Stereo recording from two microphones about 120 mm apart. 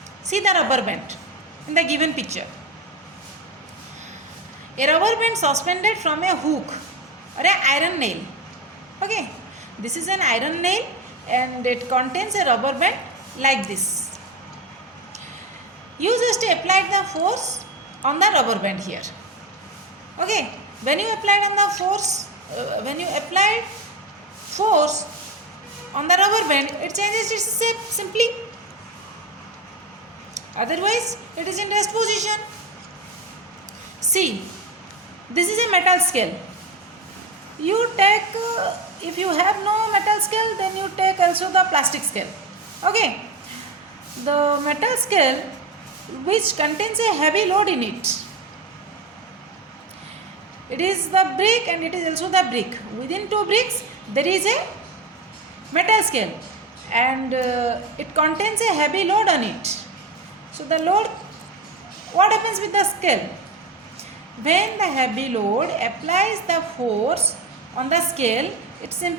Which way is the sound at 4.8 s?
80° right.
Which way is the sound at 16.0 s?
70° right (ahead or behind).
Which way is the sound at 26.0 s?
75° right (ahead or behind).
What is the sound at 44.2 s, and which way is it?
A woman's voice, 60° right (ahead or behind).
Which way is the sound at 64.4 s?
60° right (ahead or behind).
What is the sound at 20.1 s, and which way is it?
A woman's voice, 80° right.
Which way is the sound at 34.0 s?
80° right.